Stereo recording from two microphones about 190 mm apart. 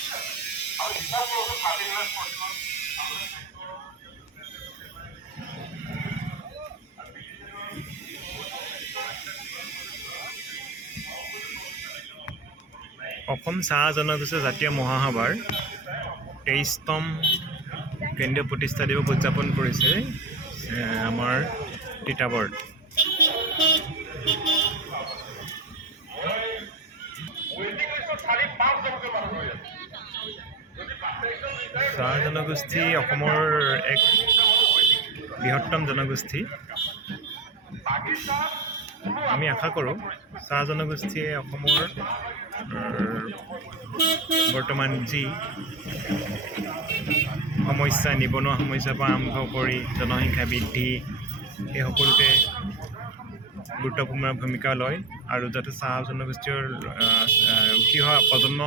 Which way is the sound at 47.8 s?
10° left (ahead or behind).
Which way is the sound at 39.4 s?
10° left (ahead or behind).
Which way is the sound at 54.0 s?
5° left (ahead or behind).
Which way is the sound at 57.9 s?
5° left (ahead or behind).